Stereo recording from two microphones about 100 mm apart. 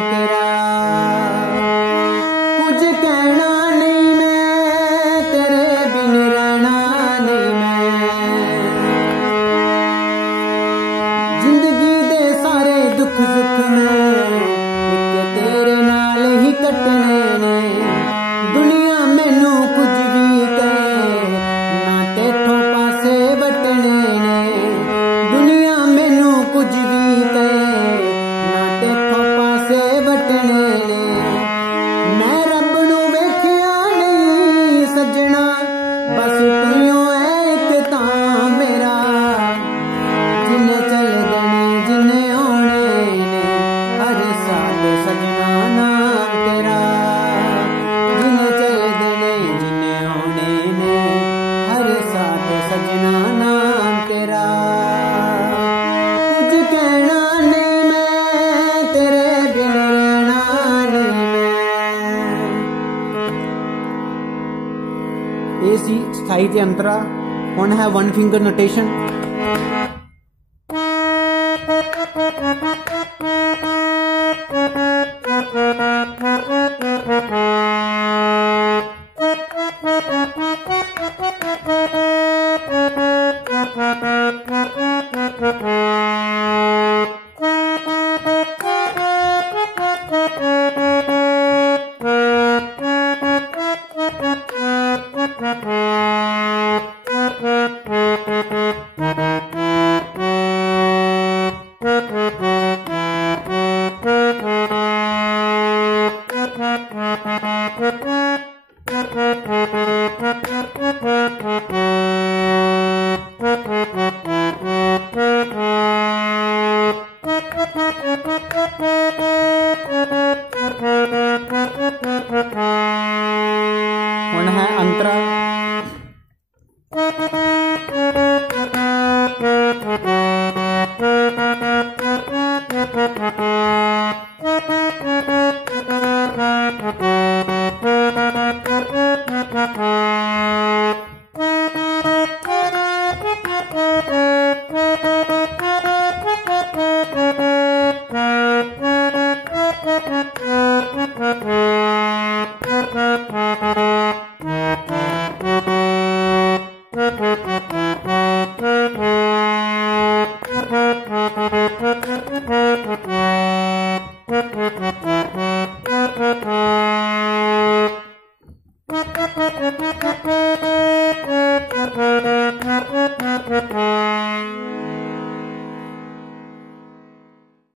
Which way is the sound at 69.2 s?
20° left (ahead or behind).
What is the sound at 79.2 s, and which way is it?
Accordion, 35° left (ahead or behind).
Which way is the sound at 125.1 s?
15° left (ahead or behind).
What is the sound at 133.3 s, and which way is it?
Music, 15° left (ahead or behind).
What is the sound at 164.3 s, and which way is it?
Accordion, 20° left (ahead or behind).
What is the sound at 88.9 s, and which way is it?
Accordion, 35° left (ahead or behind).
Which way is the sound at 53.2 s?
50° right (ahead or behind).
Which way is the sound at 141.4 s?
30° left (ahead or behind).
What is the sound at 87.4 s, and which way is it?
Music, 30° left (ahead or behind).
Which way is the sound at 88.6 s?
50° left (ahead or behind).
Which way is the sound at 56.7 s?
45° right (ahead or behind).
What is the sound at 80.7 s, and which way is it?
Music, 40° left (ahead or behind).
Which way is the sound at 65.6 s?
55° right (ahead or behind).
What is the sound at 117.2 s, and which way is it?
Accordion, 30° left (ahead or behind).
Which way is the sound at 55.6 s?
20° left (ahead or behind).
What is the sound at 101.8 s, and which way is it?
Accordion, 20° left (ahead or behind).